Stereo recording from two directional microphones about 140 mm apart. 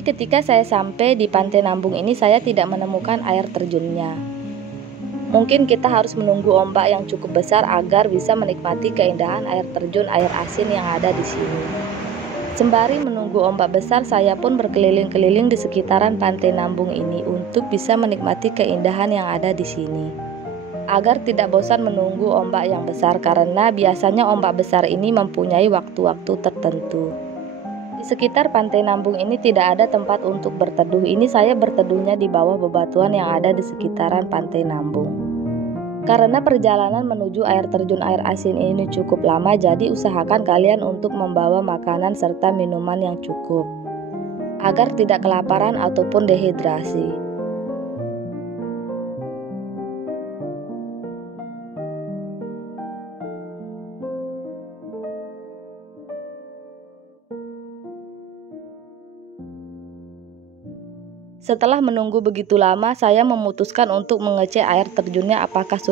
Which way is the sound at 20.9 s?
50° right (ahead or behind).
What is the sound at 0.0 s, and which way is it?
A woman's voice, 45° right (ahead or behind).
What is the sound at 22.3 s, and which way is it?
Speech, 50° right (ahead or behind).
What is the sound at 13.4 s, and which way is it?
A woman's voice, 45° right (ahead or behind).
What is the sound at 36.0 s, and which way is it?
Speech, 50° right (ahead or behind).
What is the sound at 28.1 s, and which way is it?
Speech, 50° right (ahead or behind).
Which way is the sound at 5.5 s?
45° right (ahead or behind).